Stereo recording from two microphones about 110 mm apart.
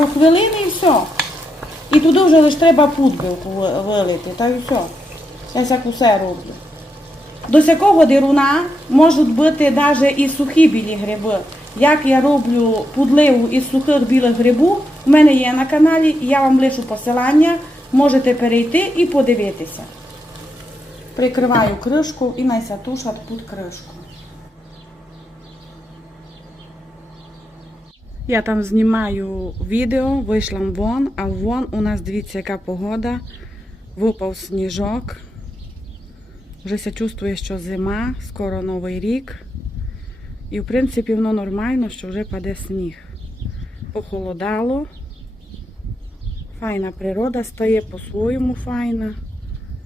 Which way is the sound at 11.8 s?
15° left (ahead or behind).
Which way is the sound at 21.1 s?
35° left (ahead or behind).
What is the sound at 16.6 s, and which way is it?
A woman's voice, 10° left (ahead or behind).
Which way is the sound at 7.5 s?
10° left (ahead or behind).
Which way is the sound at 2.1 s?
50° left (ahead or behind).